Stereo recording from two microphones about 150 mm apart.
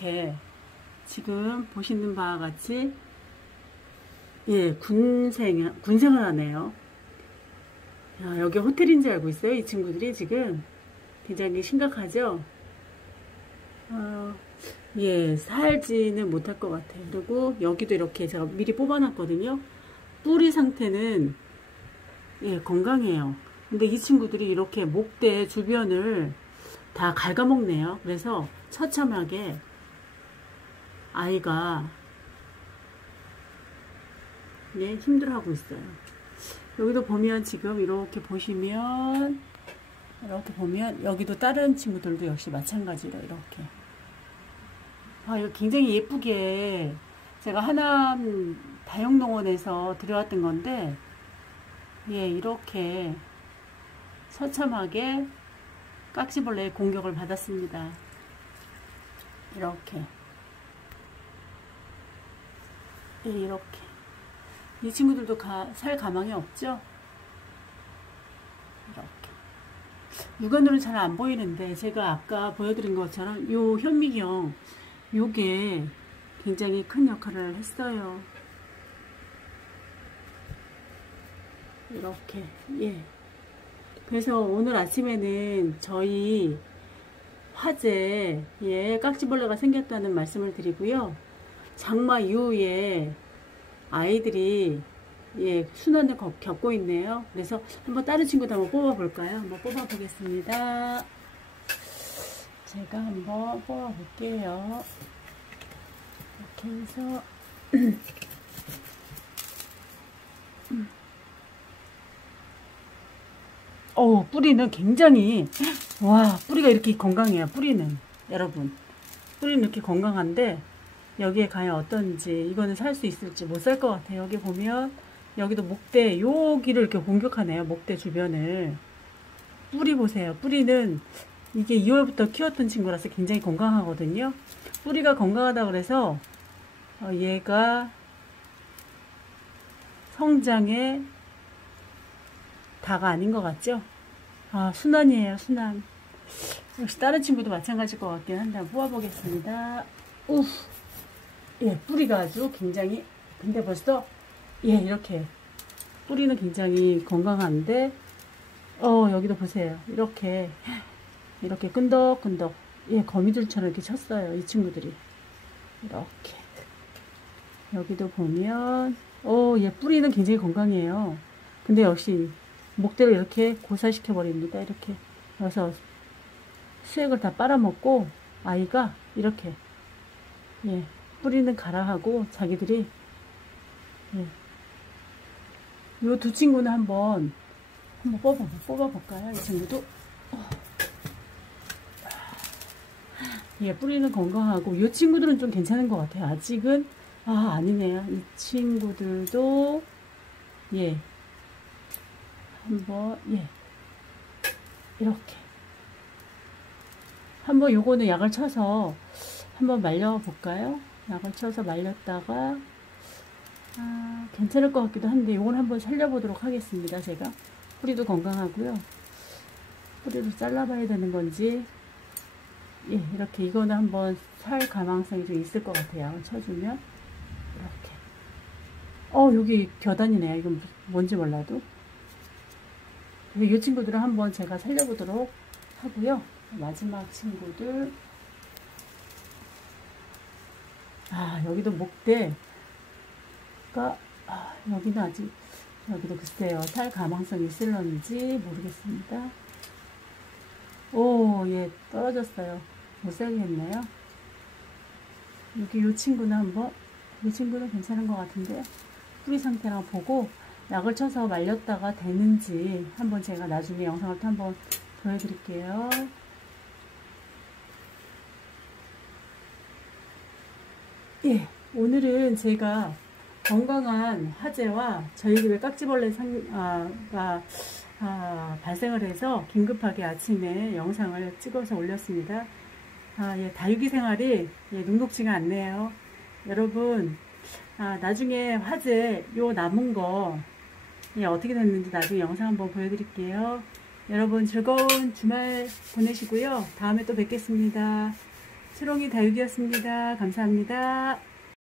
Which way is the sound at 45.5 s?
20° right (ahead or behind).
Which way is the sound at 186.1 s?
15° left (ahead or behind).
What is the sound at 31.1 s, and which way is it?
Speech, 20° left (ahead or behind).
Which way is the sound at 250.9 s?
20° left (ahead or behind).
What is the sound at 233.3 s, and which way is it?
Speech, 20° left (ahead or behind).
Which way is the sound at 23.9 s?
15° left (ahead or behind).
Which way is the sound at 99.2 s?
25° left (ahead or behind).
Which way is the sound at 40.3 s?
40° left (ahead or behind).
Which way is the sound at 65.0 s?
25° left (ahead or behind).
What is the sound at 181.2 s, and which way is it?
Speech, 15° left (ahead or behind).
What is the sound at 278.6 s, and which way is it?
Speech, 10° left (ahead or behind).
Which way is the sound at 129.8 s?
15° left (ahead or behind).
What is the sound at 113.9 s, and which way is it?
Speech, 10° left (ahead or behind).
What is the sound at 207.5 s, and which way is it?
Speech, 25° left (ahead or behind).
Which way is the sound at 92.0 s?
10° left (ahead or behind).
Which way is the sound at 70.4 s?
20° left (ahead or behind).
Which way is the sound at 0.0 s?
15° left (ahead or behind).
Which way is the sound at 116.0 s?
15° left (ahead or behind).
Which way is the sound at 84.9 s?
15° left (ahead or behind).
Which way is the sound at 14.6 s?
10° left (ahead or behind).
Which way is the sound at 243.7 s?
20° left (ahead or behind).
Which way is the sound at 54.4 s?
25° left (ahead or behind).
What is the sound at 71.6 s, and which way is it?
Speech, 45° left (ahead or behind).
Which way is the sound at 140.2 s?
10° left (ahead or behind).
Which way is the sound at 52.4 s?
30° left (ahead or behind).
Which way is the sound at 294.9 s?
20° left (ahead or behind).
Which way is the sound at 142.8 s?
15° left (ahead or behind).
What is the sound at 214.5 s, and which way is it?
Speech, 25° left (ahead or behind).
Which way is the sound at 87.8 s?
10° left (ahead or behind).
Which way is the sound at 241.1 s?
35° left (ahead or behind).